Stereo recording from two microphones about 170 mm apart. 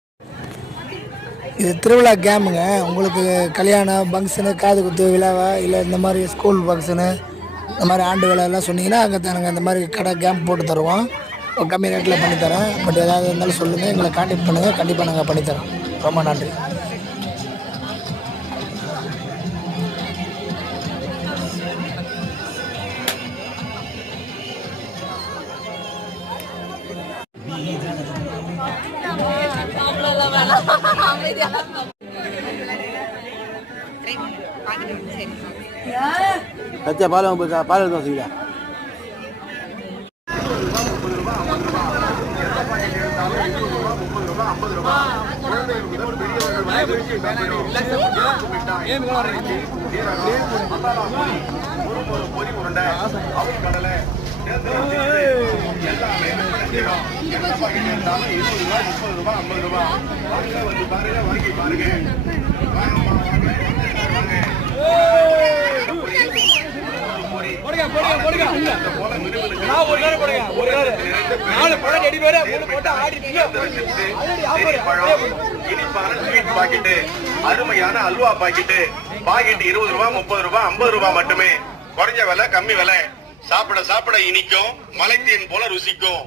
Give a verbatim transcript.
இது திருவிழா கேமுங்க. உங்களுக்கு கல்யாணம் ஃபங்க்ஷனு, காது குத்து விழாவா, இல்லை இந்த மாதிரி ஸ்கூல் ஃபங்க்ஷனு, இந்த மாதிரி ஆண்டு விழாலாம் சொன்னீங்கன்னா அங்கே நாங்கள் இந்த மாதிரி கடை கேம் போட்டு தருவோம். கம்மி ரேட்டில் பண்ணித்தரோம். பட் ஏதாவது இருந்தாலும் சொல்லுங்கள், எங்களை கான்டாக்ட் பண்ணுங்கள், கண்டிப்பாக நாங்கள் பண்ணித்தரோம். ரொம்ப நன்றி. கச்சா பால் வாங்க பால் எடுத்து வச்சுங்களா? அருமையான அல்வா பாக்கெட்டு பாக்கெட் இருபது ரூபாய், முப்பது ரூபாய், ஐம்பது ரூபாய் மட்டுமே. குறைஞ்ச விலை, கம்மி விலை. சாப்பிட சாப்பிட இனிக்கும், மலைத்தேன் போல ருசிக்கும்.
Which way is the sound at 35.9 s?
Centre (ahead or behind).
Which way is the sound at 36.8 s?
Centre (ahead or behind).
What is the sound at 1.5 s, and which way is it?
Speech, centre (ahead or behind).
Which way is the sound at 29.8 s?
35° left (ahead or behind).